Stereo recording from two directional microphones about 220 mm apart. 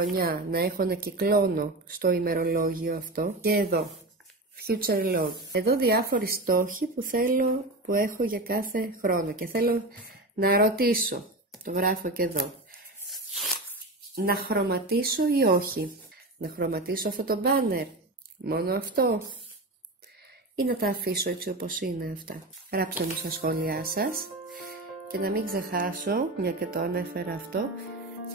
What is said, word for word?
να έχω να κυκλώνω στο ημερολόγιο αυτό. Και εδώ, future log. Εδώ διάφοροι στόχοι που θέλω, που έχω για κάθε χρόνο. Και θέλω να ρωτήσω, το γράφω και εδώ, να χρωματίσω ή όχι. Να χρωματίσω αυτό το banner, μόνο αυτό, ή να τα αφήσω έτσι όπως είναι αυτά. Γράψτε μου στα σχόλιά σας. Και να μην ξεχάσω, μια και το ανέφερα αυτό,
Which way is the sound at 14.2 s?
40° right (ahead or behind).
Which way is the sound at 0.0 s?
40° right (ahead or behind).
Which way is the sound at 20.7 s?
45° right (ahead or behind).